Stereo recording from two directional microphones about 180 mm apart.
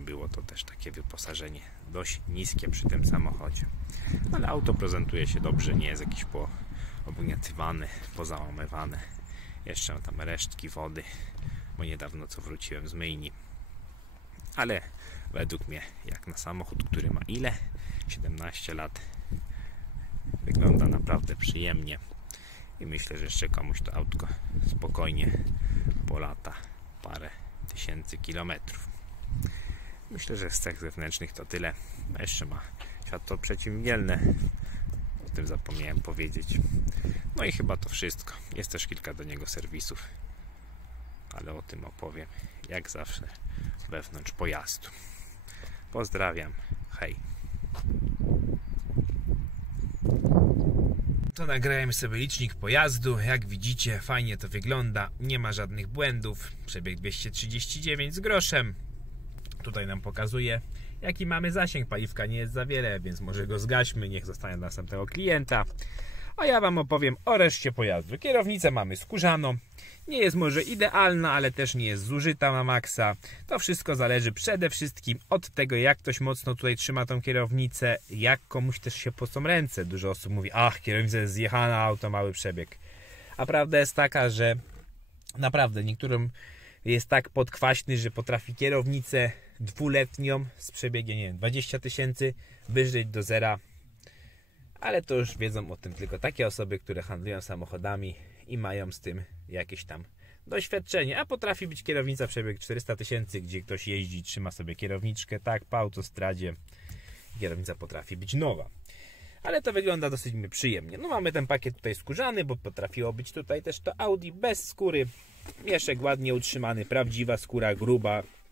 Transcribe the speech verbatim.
Było to też takie wyposażenie dość niskie przy tym samochodzie. Ale auto prezentuje się dobrze, nie jest jakiś poobgniatywany, pozałamywany. Jeszcze mam tam resztki wody, bo niedawno co wróciłem z myjni. Ale według mnie, jak na samochód, który ma ile? siedemnaście lat, wygląda naprawdę przyjemnie i myślę, że jeszcze komuś to autko spokojnie polata parę tysięcy kilometrów. Myślę, że z cech zewnętrznych to tyle. Jeszcze ma światło przeciwmgielne, o tym zapomniałem powiedzieć. No i chyba to wszystko. Jest też kilka do niego serwisów, ale o tym opowiem jak zawsze wewnątrz pojazdu. Pozdrawiam, hej. To nagrałem sobie licznik pojazdu. Jak widzicie, fajnie to wygląda. Nie ma żadnych błędów. Przebieg dwieście trzydzieści dziewięć z groszem. Tutaj nam pokazuje, jaki mamy zasięg. Paliwka nie jest za wiele, więc może go zgaśmy. Niech zostanie dla następnego klienta. A ja Wam opowiem o reszcie pojazdu. Kierownicę mamy skórzaną. Nie jest może idealna, ale też nie jest zużyta na maksa. To wszystko zależy przede wszystkim od tego, jak ktoś mocno tutaj trzyma tą kierownicę, jak komuś też się pocą ręce. Dużo osób mówi, ach, kierownica jest zjechana, auto mały przebieg. A prawda jest taka, że naprawdę niektórym jest tak podkwaśny, że potrafi kierownicę dwuletnią z przebiegiem, nie wiem, dwadzieścia tysięcy wyżyć do zera. Ale to już wiedzą o tym tylko takie osoby, które handlują samochodami i mają z tym jakieś tam doświadczenie. A potrafi być kierownica przebieg czterysta tysięcy, gdzie ktoś jeździ, trzyma sobie kierowniczkę, tak, po autostradzie. Kierownica potrafi być nowa. Ale to wygląda dosyć przyjemnie. No mamy ten pakiet tutaj skórzany, bo potrafiło być tutaj też to Audi bez skóry. Mieszek ładnie utrzymany, prawdziwa skóra, gruba.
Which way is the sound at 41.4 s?
5° right (ahead or behind).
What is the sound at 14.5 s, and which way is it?
Speech, 15° right (ahead or behind).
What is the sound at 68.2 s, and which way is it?
Speech, 15° right (ahead or behind).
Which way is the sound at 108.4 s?
30° right (ahead or behind).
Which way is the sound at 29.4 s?
15° right (ahead or behind).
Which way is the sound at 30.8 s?
10° right (ahead or behind).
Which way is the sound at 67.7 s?
Centre (ahead or behind).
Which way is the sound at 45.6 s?
10° right (ahead or behind).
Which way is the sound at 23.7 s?
5° right (ahead or behind).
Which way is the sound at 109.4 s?
15° right (ahead or behind).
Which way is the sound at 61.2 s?
15° left (ahead or behind).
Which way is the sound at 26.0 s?
10° right (ahead or behind).